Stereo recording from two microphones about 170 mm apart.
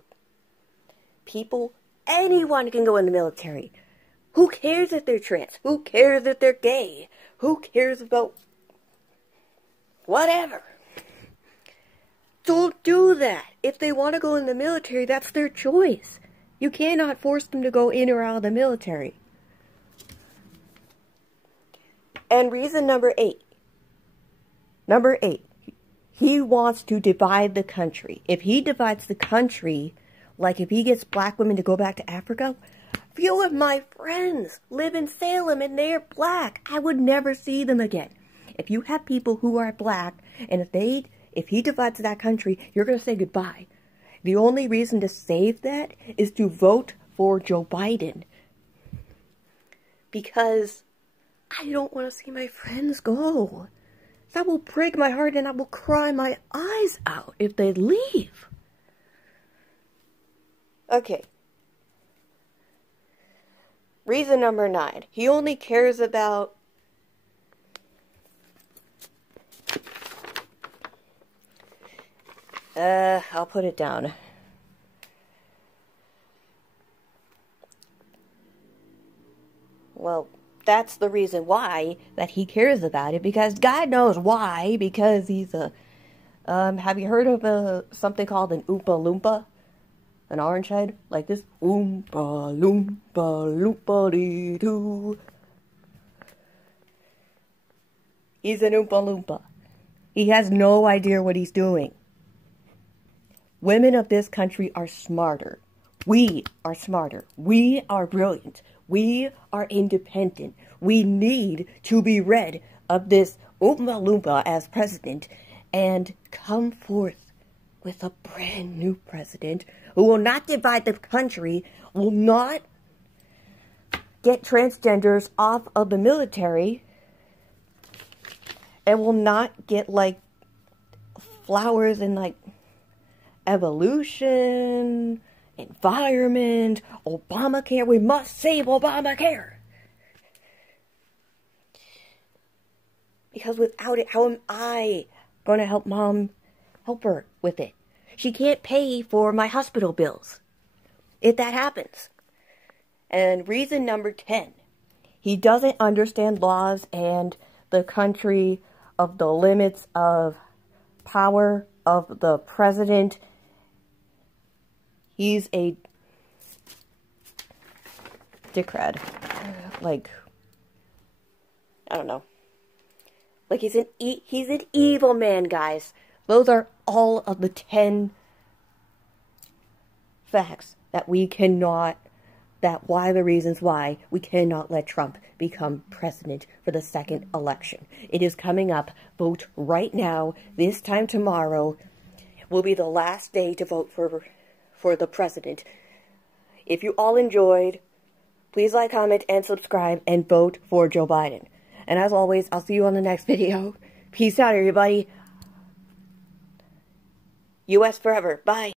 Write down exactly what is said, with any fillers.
People, anyone can go in the military. Who cares if they're trans? Who cares if they're gay? Who cares about whatever? Don't do that. If they want to go in the military, that's their choice. You cannot force them to go in or out of the military. And reason number eight. Number eight. He wants to divide the country. If he divides the country, like if he gets black women to go back to Africa, a few of my friends live in Salem and they're black. I would never see them again. If you have people who are black, and if they, if he divides that country, you're going to say goodbye. The only reason to save that is to vote for Joe Biden. Because I don't want to see my friends go. That will break my heart and I will cry my eyes out if they leave. Okay. Reason number nine. He only cares about Uh, I'll put it down. Well, that's the reason why that he cares about it, because God knows why, because he's a, um, have you heard of a, something called an Oompa Loompa? An orange head? Like this? Oompa Loompa Loompa dee doo. He's an Oompa Loompa. He has no idea what he's doing. Women of this country are smarter. We are smarter. We are brilliant. We are independent. We need to be rid of this Oompa Loompa as president and come forth with a brand new president who will not divide the country, will not get transgenders off of the military, and will not get like flowers and like evolution, environment, Obamacare. We must save Obamacare. Because without it, how am I going to help mom help her with it? She can't pay for my hospital bills if that happens. And reason number ten. He doesn't understand laws and the country of the limits of power of the president. He's a dickrad. Like, I don't know. Like, he's an e he's an evil man, guys. Those are all of the ten facts that we cannot, that why the reasons why we cannot let Trump become president for the second election. It is coming up. Vote right now. This time tomorrow will be the last day to vote for for the president. If you all enjoyed, please like, comment, and subscribe, and vote for Joe Biden. And as always, I'll see you on the next video. Peace out, everybody. U S forever. Bye.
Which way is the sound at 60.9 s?
5° left (ahead or behind).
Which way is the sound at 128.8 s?
10° left (ahead or behind).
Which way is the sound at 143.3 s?
10° left (ahead or behind).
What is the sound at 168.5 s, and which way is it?
A woman's voice, 5° left (ahead or behind).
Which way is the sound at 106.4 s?
10° left (ahead or behind).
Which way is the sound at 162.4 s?
10° left (ahead or behind).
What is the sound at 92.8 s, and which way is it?
Speech, 10° left (ahead or behind).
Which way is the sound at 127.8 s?
35° right (ahead or behind).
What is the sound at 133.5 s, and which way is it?
Speech, 10° left (ahead or behind).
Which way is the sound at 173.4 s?
10° left (ahead or behind).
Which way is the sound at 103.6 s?
15° left (ahead or behind).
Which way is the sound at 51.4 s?
10° left (ahead or behind).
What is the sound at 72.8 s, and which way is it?
A woman's voice, 5° left (ahead or behind).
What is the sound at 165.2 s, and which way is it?
Speech, 5° left (ahead or behind).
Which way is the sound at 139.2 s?
10° left (ahead or behind).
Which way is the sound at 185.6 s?
15° left (ahead or behind).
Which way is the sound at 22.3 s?
10° left (ahead or behind).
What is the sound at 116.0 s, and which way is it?
Speech, 15° left (ahead or behind).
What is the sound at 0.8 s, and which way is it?
A woman's voice, 10° left (ahead or behind).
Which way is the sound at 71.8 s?
25° right (ahead or behind).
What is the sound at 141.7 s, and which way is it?
Whispering, 5° left (ahead or behind).